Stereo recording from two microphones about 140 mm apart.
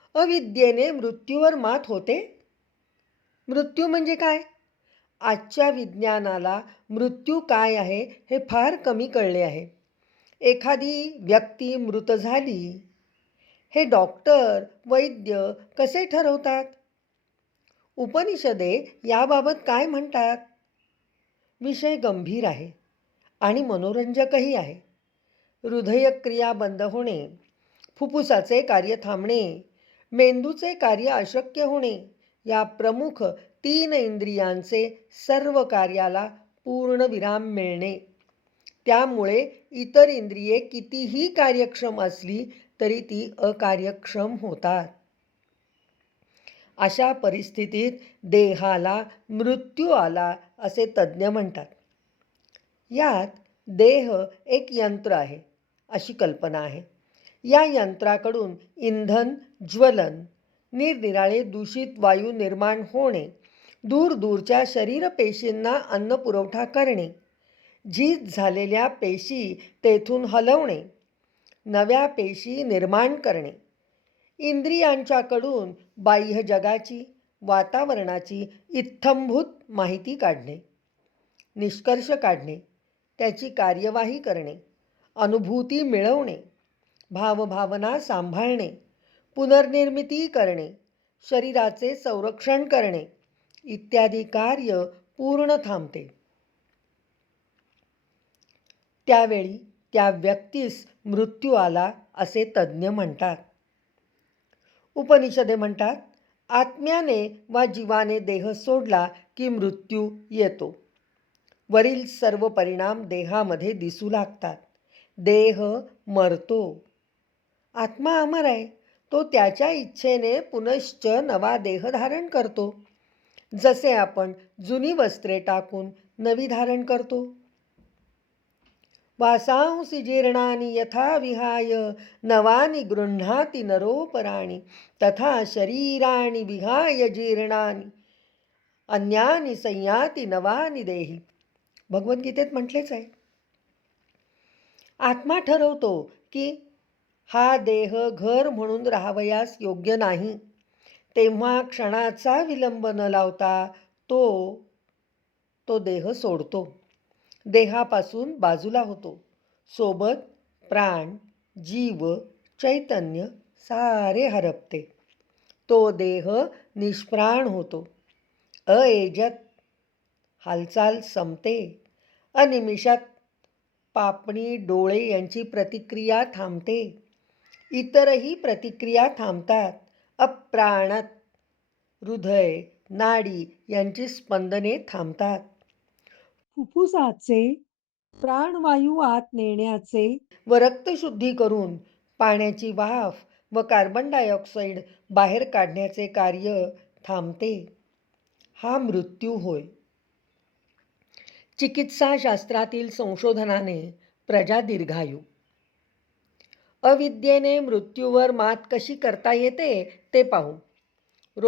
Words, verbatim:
अविद्येने मृत्यूवर मात होते? मृत्यू म्हणजे काय? आजच्या विज्ञानाला मृत्यू काय आहे हे फार कमी कळले आहे. एखादी व्यक्ती मृत झाली हे डॉक्टर, वैद्य कसे ठरवतात? उपनिषदे याबाबत काय म्हणतात? विषय गंभीर आहे आणि मनोरंजकही आहे. हृदयक्रिया बंद होणे, फुफ्फुसाचे कार्य थांबणे, मेंदूचे कार्य अशक्य होणे या प्रमुख तीन इंद्रियांचे सर्व कार्याला पूर्ण विराम मिळणे. त्यामुळे इतर इंद्रिये कितीही कार्यक्षम असली तरी ती अकार्यक्षम होतात. अशा परिस्थितीत देहाला मृत्यू आला असे तज्ज्ञ म्हणतात. यात देह एक यंत्र आहे अशी कल्पना आहे. या यंत्राकडून इंधन, ज्वलन, निरनिराळे दूषित वायू निर्माण होणे, दूर दूरच्या शरीरपेशींना अन्न पुरवठा करणे, झीज झालेल्या पेशी तेथून हलवणे, नव्या पेशी निर्माण करणे, इंद्रियांच्याकडून बाह्य जगाची, वातावरणाची इत्थंभूत माहिती काढणे, निष्कर्ष काढणे, त्याची कार्यवाही करणे, अनुभूती मिळवणे, भावभावना सांभाळणे, पुनर्निर्मिती करणे, शरीराचे संरक्षण करणे इत्यादी कार्य पूर्ण थांबते. त्यावेळी त्या व्यक्तीस मृत्यू आला असे तज्ज्ञ म्हणतात. उपनिषदे म्हणतात, आत्म्याने वा जीवाने देह सोडला की मृत्यू येतो. वरील सर्व परिणाम देहामध्ये दिसू लागतात. देह मरतो. आत्मा अमर आहे. तो त्याच्या इच्छेने पुनश्च नवा देह धारण करतो. जसे आपण जुनी वस्त्रे टाकून नवी धारण करतो. वासांसी जीर्णानि यथा विहाय नवानि गृह्णाति नरोपराणि तथा शरीराणि विहाय जीर्णानि अन्यानि संयाति नवानि देही. भगवद्गीतेत म्हटलेच आहे. आत्मा ठरवतो की हा देह घर म्हणून राहावयास योग्य नाही. तेव्हा क्षणाचा विलंब न लावता तो तो देह सोडतो. देहापासून बाजूला होतो. सोबत प्राण, जीव, चैतन्य सारे हरपते. तो देह निष्प्राण होतो. अएजत, हालचाल संपते. अनिमिषत, पापणी, डोळे यांची प्रतिक्रिया थांबते. इतरही प्रतिक्रिया थांबतात. अप्राणत, हृदय, नाडी यांची स्पंदने थांबतात. फुफ्फुसाचे प्राणवायू आत नेण्याचे व रक्तशुद्धी करून पाण्याची वाफ व कार्बन डायऑक्साईड बाहेर काढण्याचे कार्य थांबते. हा मृत्यू होय. चिकित्साशास्त्रातील संशोधनाने प्रजा दीर्घायू. अविद्येने मृत्यूवर मात कशी करता येते ते पाहू.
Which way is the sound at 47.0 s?
30° left (ahead or behind).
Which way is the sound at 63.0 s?
40° left (ahead or behind).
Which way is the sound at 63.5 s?
20° left (ahead or behind).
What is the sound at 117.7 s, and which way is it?
Speech, 20° left (ahead or behind).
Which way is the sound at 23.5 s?
35° left (ahead or behind).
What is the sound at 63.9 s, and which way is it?
Speech, 30° left (ahead or behind).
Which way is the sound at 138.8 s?
25° left (ahead or behind).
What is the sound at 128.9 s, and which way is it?
Speech, 20° left (ahead or behind).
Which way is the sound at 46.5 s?
30° left (ahead or behind).